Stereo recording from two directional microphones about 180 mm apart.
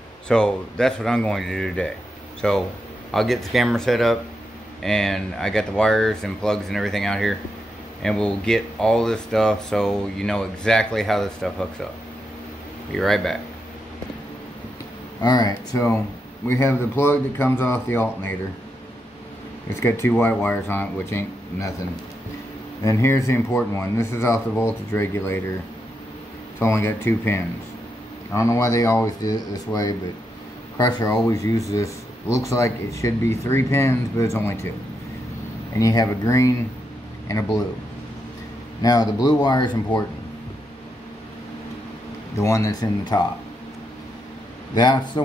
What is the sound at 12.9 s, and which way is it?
Speech, centre (ahead or behind).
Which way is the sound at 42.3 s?
20° left (ahead or behind).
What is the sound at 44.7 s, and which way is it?
Speech, 25° left (ahead or behind).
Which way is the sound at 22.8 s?
15° left (ahead or behind).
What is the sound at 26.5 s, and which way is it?
Speech, 15° left (ahead or behind).